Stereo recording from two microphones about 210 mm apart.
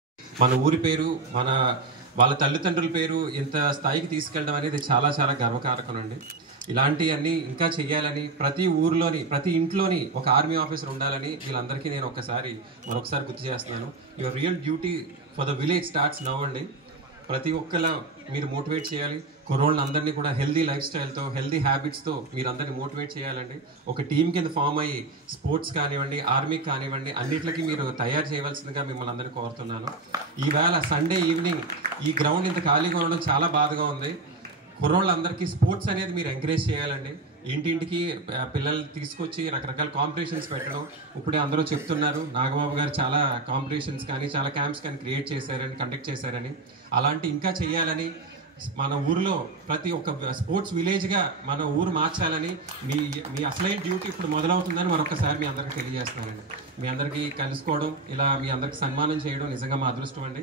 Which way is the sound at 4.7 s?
25° right (ahead or behind).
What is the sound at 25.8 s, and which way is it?
A man's voice, 25° right (ahead or behind).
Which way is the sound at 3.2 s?
40° right (ahead or behind).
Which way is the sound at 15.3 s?
25° right (ahead or behind).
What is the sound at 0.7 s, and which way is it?
A man's voice, 25° right (ahead or behind).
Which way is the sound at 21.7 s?
25° right (ahead or behind).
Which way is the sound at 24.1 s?
25° right (ahead or behind).